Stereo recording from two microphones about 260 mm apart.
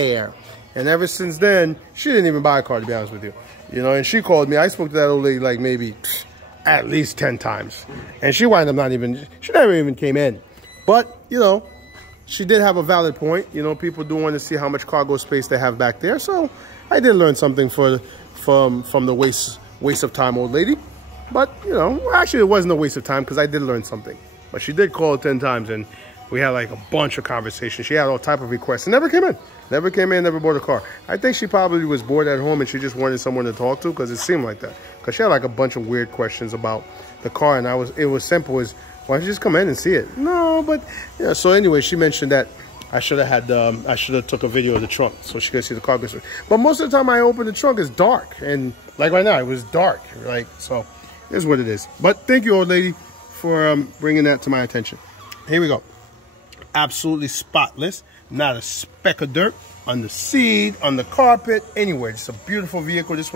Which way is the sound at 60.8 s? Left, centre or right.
Centre.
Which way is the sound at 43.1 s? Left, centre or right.
Left.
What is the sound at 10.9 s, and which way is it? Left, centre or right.
A man's voice, centre.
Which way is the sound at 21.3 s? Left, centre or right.
Centre.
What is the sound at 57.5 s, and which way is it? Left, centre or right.
Speech, centre.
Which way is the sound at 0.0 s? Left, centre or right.
Centre.